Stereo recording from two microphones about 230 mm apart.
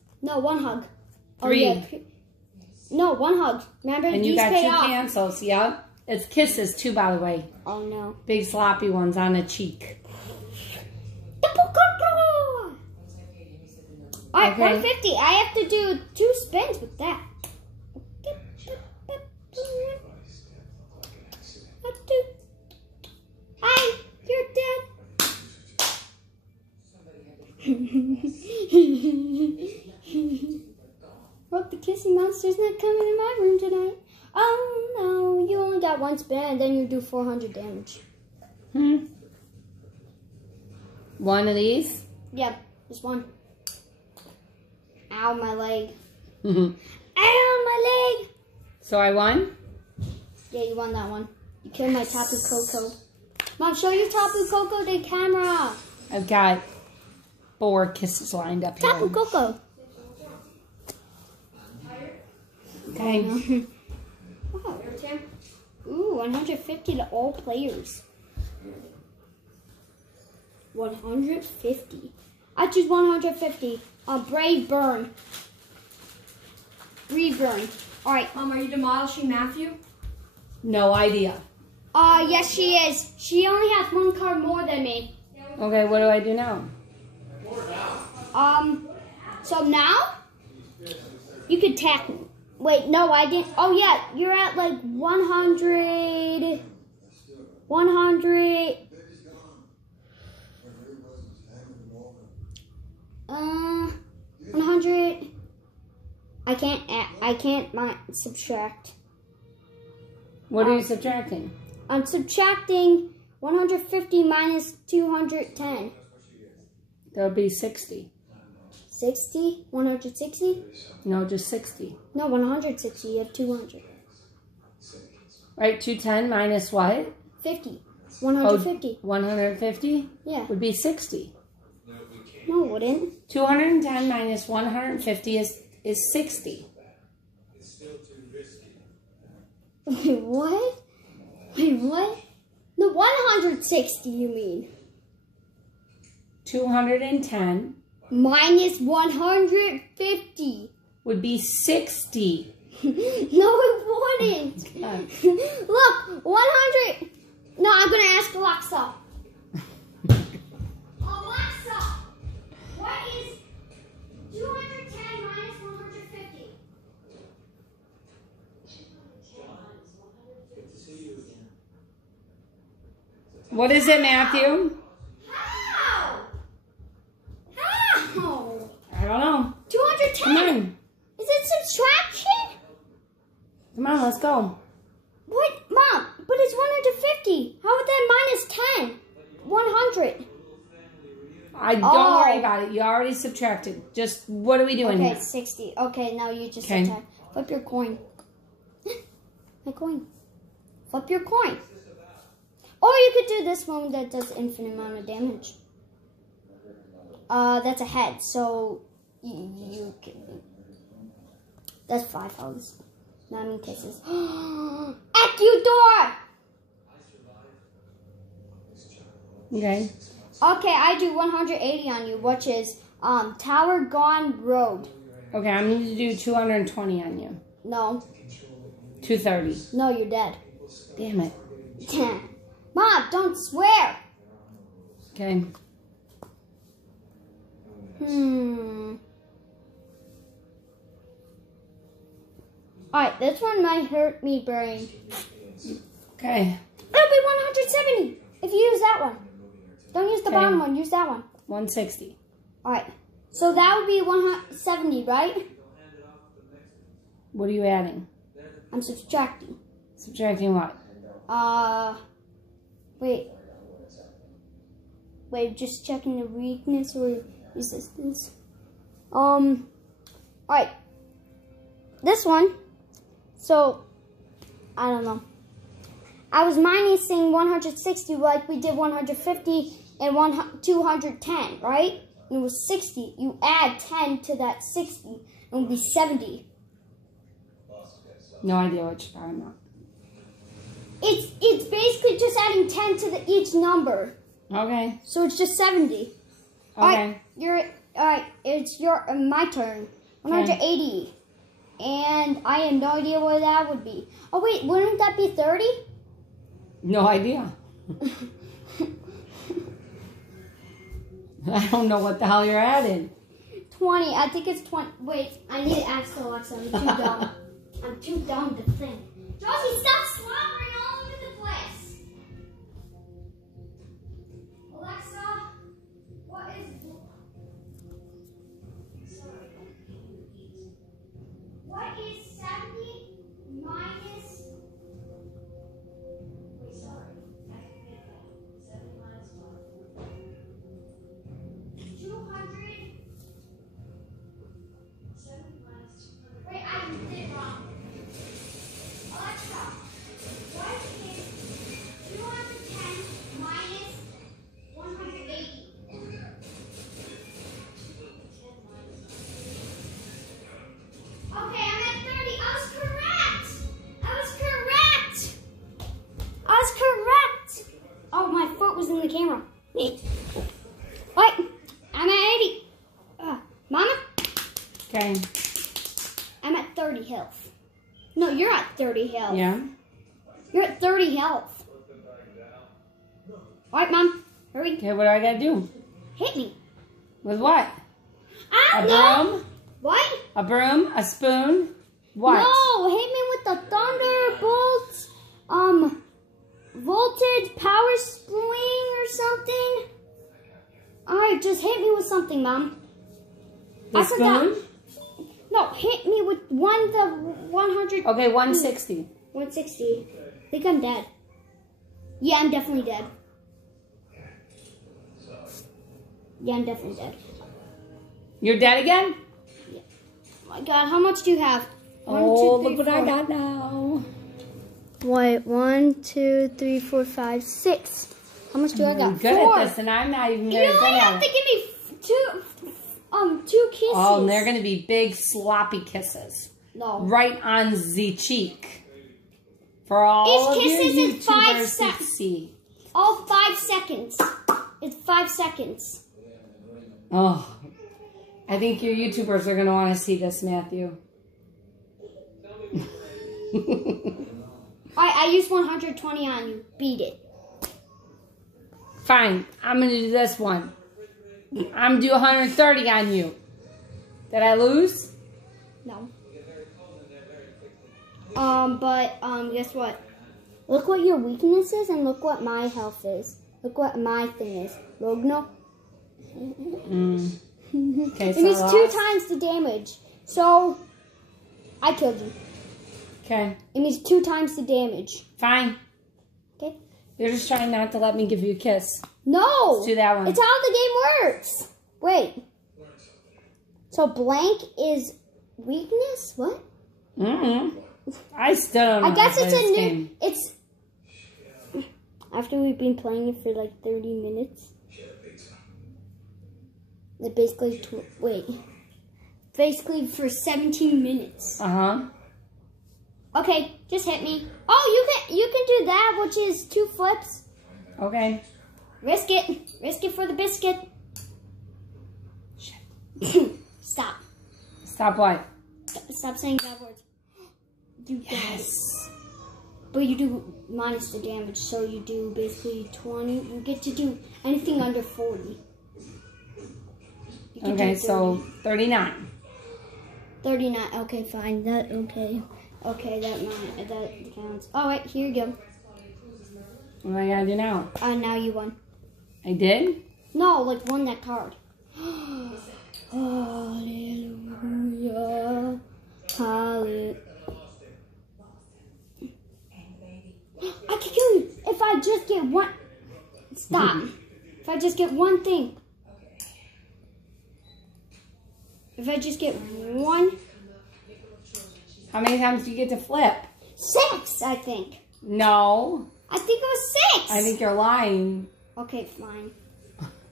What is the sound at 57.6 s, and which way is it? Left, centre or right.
A woman's voice, left.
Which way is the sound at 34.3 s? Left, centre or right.
Right.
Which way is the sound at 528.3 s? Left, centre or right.
Left.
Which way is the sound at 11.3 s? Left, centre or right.
Right.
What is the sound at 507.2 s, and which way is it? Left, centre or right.
A child's voice, centre.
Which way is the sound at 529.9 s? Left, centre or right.
Right.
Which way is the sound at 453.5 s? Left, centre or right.
Left.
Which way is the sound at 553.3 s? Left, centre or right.
Right.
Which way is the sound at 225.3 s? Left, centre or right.
Left.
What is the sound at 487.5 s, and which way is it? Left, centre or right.
A woman's voice, left.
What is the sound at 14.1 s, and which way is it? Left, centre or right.
A child's voice, right.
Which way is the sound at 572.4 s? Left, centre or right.
Left.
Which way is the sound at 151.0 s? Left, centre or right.
Left.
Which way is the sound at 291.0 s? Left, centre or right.
Right.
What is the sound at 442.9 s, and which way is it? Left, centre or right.
A woman's voice, right.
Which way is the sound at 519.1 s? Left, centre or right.
Right.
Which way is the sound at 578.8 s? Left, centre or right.
Right.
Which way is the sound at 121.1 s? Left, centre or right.
Left.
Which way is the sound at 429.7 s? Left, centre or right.
Left.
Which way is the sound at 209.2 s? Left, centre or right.
Right.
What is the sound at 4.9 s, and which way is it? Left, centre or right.
A woman's voice, left.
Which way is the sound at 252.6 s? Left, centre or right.
Right.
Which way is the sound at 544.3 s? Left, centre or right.
Right.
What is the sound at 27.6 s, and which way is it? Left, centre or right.
A child's voice, right.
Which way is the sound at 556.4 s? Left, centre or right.
Right.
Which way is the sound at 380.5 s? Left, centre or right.
Right.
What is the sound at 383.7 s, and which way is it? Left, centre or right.
A child's voice, right.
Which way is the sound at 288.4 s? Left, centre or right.
Left.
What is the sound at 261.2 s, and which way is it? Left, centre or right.
Mantra, right.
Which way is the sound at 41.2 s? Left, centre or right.
Left.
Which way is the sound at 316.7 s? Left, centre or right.
Left.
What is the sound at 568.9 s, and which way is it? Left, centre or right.
A woman's voice, right.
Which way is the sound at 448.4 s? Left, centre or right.
Left.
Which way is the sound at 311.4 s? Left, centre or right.
Left.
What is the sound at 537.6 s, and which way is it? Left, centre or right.
A woman's voice, left.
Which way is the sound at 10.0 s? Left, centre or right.
Right.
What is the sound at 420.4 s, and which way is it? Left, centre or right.
A woman's voice, right.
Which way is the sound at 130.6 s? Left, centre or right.
Left.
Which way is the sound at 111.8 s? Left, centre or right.
Right.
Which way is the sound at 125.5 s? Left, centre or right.
Left.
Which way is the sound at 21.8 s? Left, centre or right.
Right.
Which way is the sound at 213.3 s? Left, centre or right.
Right.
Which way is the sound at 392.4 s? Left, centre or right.
Right.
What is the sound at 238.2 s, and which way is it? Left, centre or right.
A child's voice, centre.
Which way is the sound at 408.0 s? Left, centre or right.
Left.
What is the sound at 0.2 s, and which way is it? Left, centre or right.
A child's voice, right.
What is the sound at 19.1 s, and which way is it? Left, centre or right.
Wail, right.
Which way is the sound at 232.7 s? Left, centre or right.
Centre.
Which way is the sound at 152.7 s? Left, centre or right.
Centre.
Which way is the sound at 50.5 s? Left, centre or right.
Right.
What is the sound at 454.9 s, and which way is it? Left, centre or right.
A woman's voice, right.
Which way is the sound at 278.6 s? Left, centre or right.
Centre.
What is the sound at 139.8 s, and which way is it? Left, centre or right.
A woman's voice, centre.